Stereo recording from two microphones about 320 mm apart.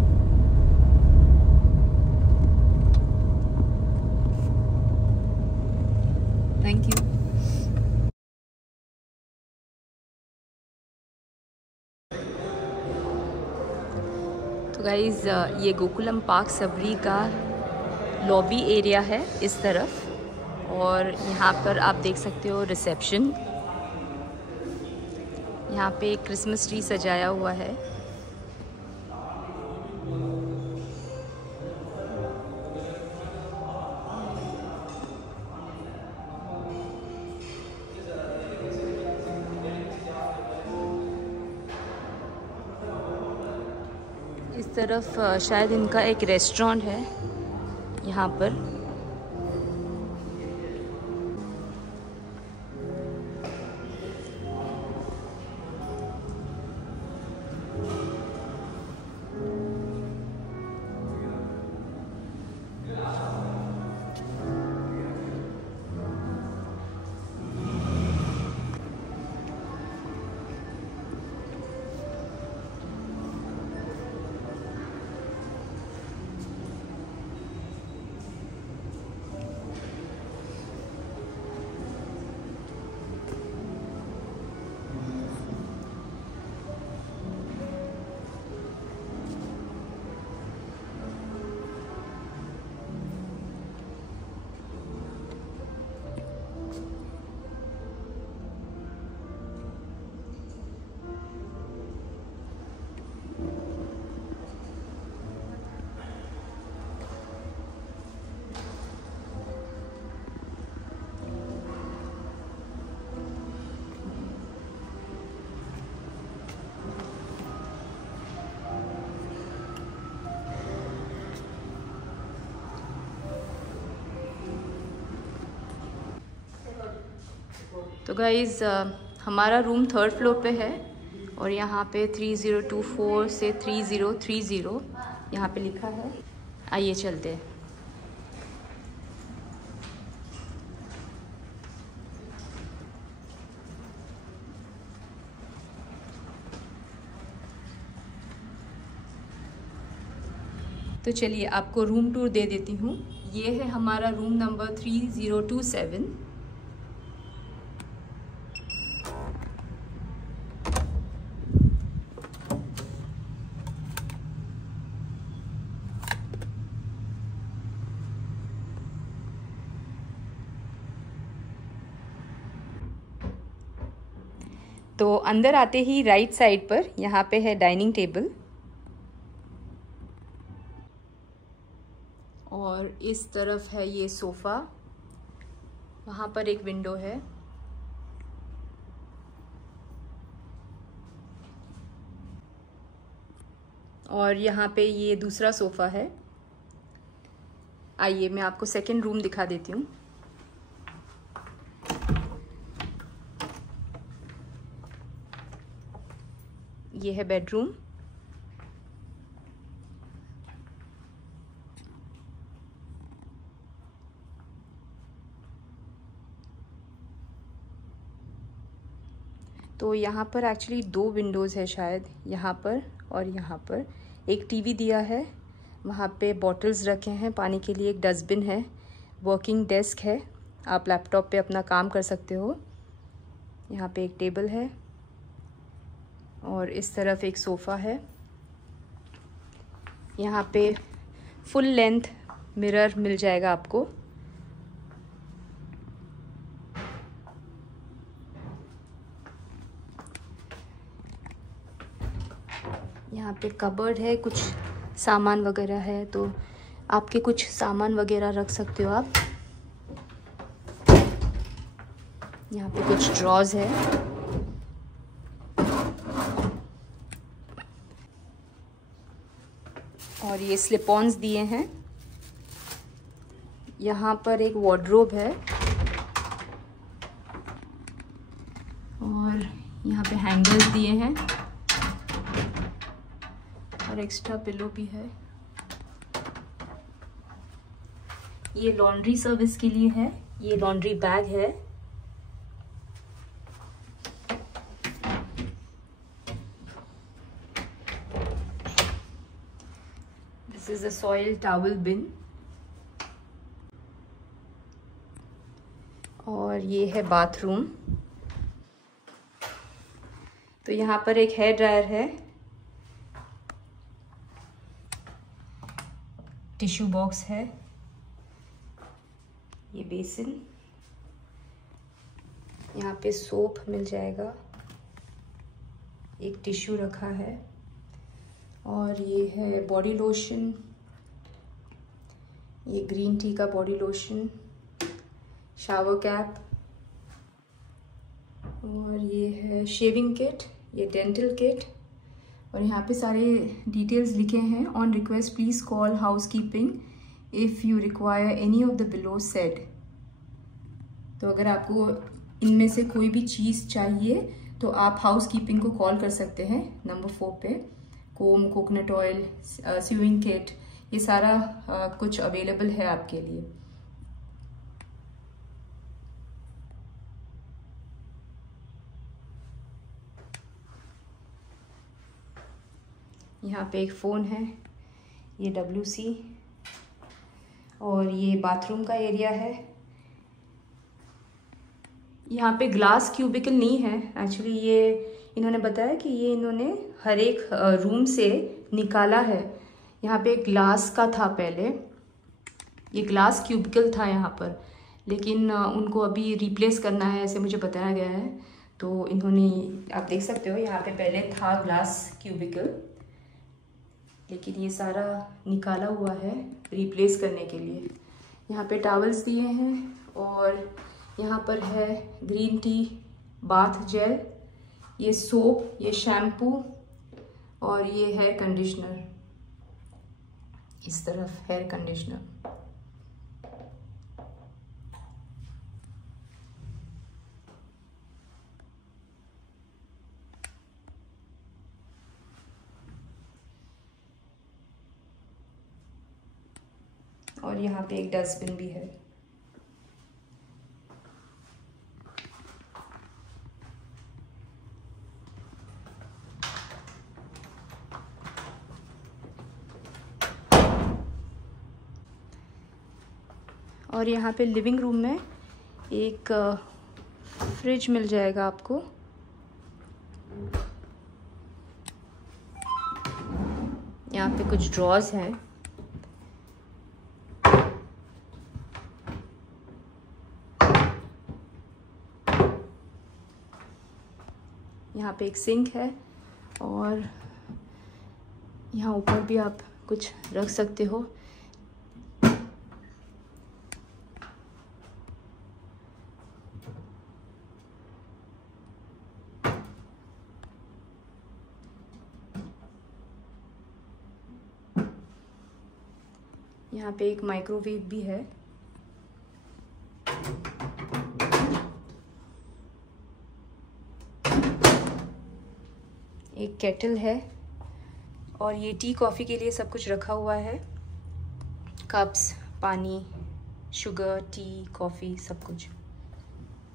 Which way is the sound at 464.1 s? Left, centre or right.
Centre.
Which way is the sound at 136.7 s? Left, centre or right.
Centre.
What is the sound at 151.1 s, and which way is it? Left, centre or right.
A woman's voice, centre.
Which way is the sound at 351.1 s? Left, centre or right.
Centre.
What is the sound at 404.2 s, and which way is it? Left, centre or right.
A woman's voice, centre.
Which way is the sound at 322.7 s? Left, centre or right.
Centre.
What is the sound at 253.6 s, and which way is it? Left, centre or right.
A woman's voice, centre.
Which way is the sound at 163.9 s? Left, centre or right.
Centre.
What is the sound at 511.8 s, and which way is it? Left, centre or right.
A woman's voice, centre.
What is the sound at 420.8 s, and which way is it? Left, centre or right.
Speech, centre.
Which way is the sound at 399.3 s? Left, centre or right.
Centre.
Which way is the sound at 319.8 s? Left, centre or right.
Centre.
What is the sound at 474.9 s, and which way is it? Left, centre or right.
A woman's voice, centre.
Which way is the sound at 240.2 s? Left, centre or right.
Centre.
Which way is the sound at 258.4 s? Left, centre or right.
Centre.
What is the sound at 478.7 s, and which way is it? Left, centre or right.
Speech, centre.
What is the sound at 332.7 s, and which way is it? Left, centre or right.
A woman's voice, centre.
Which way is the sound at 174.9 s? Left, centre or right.
Centre.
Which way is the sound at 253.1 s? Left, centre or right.
Centre.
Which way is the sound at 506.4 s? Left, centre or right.
Centre.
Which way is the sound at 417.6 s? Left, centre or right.
Centre.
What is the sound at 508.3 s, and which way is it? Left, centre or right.
A woman's voice, centre.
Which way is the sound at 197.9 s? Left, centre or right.
Centre.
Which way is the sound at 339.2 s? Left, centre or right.
Left.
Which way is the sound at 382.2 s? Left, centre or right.
Centre.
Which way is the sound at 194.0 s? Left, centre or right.
Right.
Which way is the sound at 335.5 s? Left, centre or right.
Centre.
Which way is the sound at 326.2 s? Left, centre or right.
Centre.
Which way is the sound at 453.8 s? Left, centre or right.
Centre.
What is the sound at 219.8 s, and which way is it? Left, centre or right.
A woman's voice, centre.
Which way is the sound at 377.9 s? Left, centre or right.
Centre.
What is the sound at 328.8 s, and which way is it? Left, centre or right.
A woman's voice, centre.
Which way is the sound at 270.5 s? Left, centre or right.
Centre.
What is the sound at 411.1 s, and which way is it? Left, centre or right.
Speech, centre.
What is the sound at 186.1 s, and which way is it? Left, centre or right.
A woman's voice, centre.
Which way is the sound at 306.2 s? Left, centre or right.
Centre.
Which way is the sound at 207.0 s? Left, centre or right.
Centre.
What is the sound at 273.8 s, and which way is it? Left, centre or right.
A woman's voice, centre.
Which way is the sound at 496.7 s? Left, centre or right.
Centre.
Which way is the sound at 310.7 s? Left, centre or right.
Centre.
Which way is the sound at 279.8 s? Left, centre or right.
Centre.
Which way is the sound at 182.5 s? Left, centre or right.
Centre.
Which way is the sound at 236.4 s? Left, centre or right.
Centre.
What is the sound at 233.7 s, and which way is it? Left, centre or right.
A woman's voice, centre.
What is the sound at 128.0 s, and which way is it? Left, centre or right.
A woman's voice, centre.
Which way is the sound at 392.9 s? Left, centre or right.
Centre.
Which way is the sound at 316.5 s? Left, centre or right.
Centre.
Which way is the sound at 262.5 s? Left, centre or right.
Centre.